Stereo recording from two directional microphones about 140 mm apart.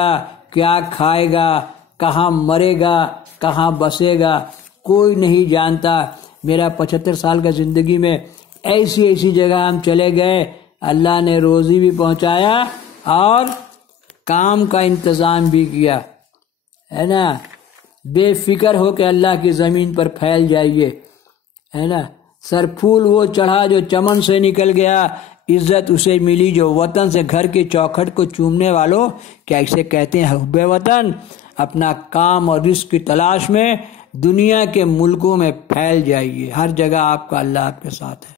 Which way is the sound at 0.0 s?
40° left (ahead or behind).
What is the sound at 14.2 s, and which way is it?
Speech, 60° left (ahead or behind).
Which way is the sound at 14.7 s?
45° left (ahead or behind).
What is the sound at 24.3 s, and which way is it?
A man's voice, 45° left (ahead or behind).